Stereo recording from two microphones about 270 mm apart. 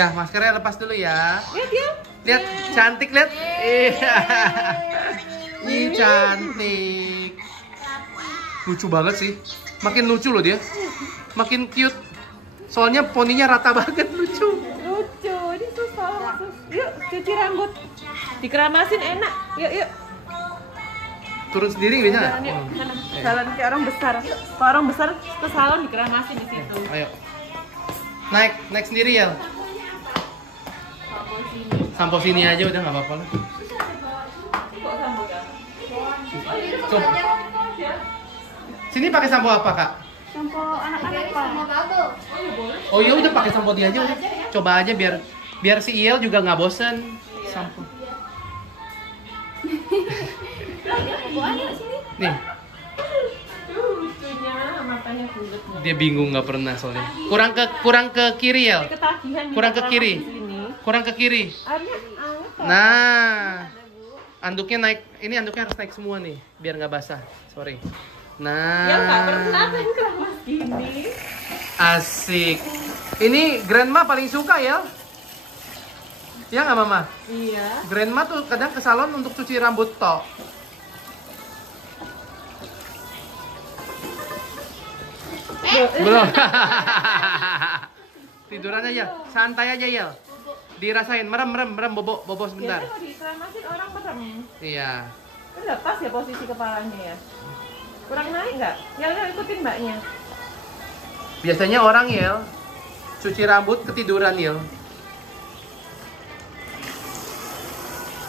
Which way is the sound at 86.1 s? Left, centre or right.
Centre.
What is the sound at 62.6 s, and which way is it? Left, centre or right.
A man's voice, centre.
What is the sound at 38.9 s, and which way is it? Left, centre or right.
A woman's voice, centre.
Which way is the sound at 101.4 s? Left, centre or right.
Centre.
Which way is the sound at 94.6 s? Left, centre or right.
Centre.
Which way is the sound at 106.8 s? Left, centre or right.
Centre.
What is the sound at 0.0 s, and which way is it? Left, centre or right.
A woman's voice, centre.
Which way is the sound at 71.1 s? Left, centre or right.
Centre.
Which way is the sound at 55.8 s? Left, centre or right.
Centre.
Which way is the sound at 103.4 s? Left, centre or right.
Centre.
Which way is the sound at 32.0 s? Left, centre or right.
Centre.